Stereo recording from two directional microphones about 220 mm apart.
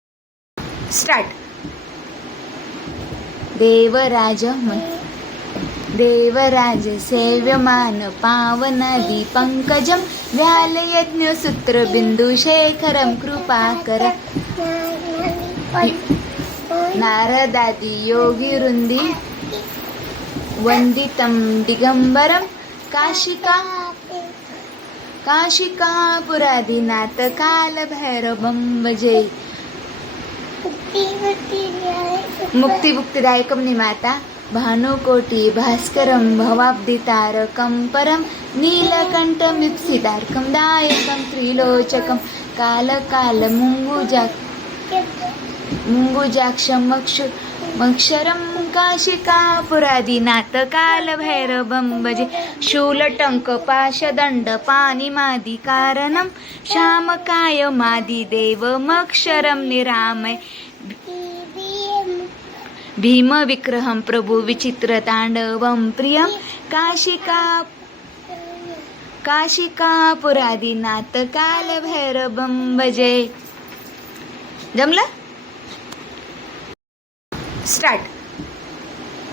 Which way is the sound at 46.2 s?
20° left (ahead or behind).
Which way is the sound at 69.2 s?
10° left (ahead or behind).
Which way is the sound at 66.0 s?
10° left (ahead or behind).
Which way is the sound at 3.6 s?
20° left (ahead or behind).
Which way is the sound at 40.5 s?
15° left (ahead or behind).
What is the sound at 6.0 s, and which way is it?
Child singing, 15° left (ahead or behind).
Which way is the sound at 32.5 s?
15° left (ahead or behind).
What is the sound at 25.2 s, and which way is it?
A woman's voice, 15° left (ahead or behind).